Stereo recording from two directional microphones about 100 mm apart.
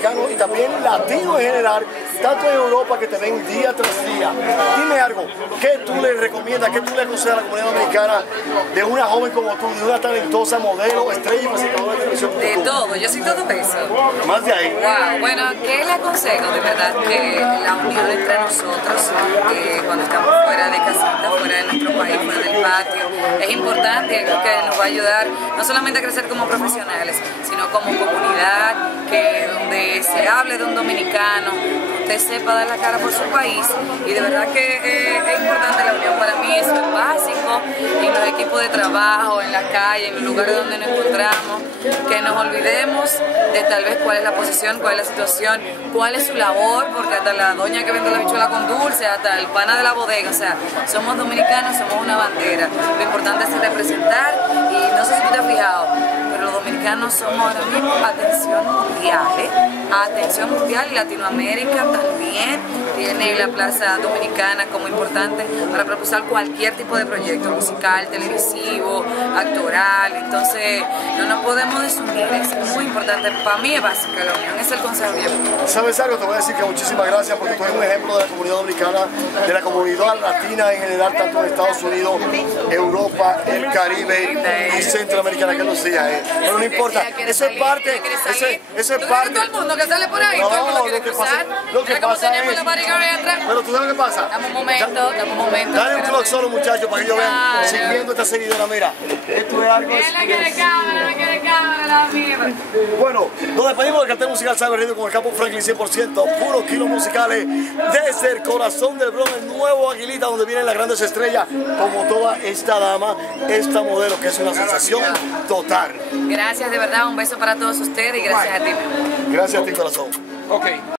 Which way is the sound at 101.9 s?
20° right (ahead or behind).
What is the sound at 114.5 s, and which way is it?
Speech, 30° right (ahead or behind).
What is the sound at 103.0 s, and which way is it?
A man's voice, 25° right (ahead or behind).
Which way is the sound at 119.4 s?
Centre (ahead or behind).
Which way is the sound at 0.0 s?
Centre (ahead or behind).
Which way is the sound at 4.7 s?
Centre (ahead or behind).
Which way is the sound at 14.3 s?
5° right (ahead or behind).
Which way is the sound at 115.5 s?
5° right (ahead or behind).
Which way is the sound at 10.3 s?
Centre (ahead or behind).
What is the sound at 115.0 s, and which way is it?
Speech, 20° right (ahead or behind).